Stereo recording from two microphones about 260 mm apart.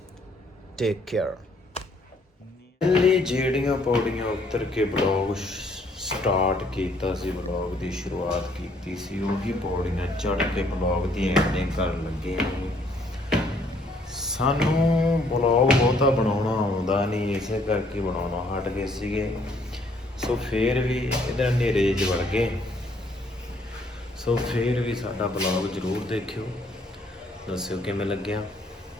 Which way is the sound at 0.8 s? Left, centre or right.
Centre.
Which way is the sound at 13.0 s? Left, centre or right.
Centre.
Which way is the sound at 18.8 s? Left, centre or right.
Centre.